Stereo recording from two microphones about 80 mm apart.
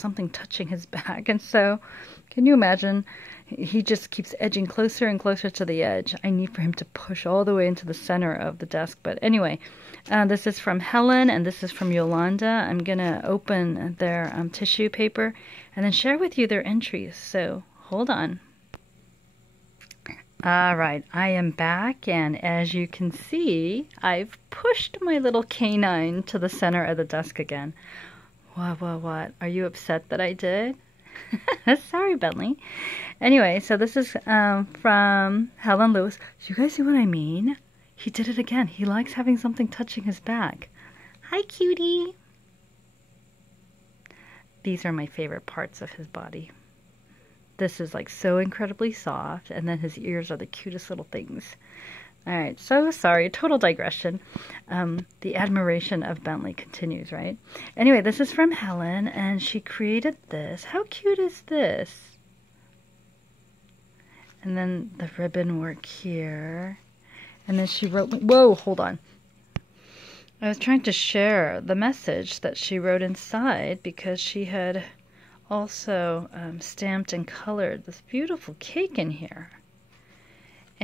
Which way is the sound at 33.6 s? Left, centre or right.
Left.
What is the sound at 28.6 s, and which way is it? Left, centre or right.
Speech, centre.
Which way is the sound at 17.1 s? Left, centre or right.
Left.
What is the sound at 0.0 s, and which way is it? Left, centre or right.
Speech, left.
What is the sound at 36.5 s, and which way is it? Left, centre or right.
Speech, left.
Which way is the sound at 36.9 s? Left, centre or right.
Left.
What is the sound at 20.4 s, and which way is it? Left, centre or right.
Speech, centre.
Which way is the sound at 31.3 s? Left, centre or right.
Centre.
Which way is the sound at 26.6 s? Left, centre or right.
Left.